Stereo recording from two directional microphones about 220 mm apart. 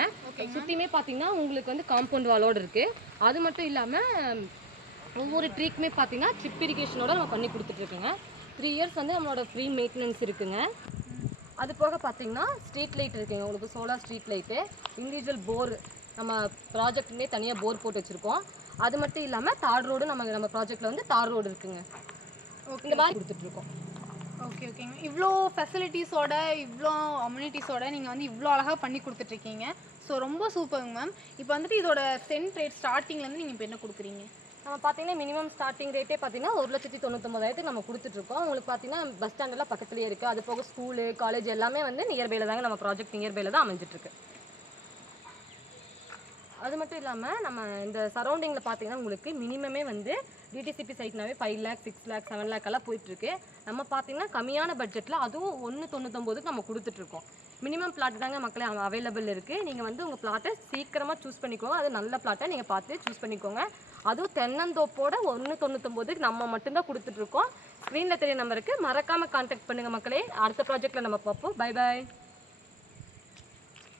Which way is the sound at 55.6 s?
Centre (ahead or behind).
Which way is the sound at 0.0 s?
50° right (ahead or behind).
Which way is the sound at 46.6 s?
10° right (ahead or behind).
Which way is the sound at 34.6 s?
10° right (ahead or behind).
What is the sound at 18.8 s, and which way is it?
Speech, 15° right (ahead or behind).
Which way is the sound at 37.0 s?
15° right (ahead or behind).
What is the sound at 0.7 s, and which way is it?
Speech, 30° right (ahead or behind).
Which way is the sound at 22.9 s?
25° right (ahead or behind).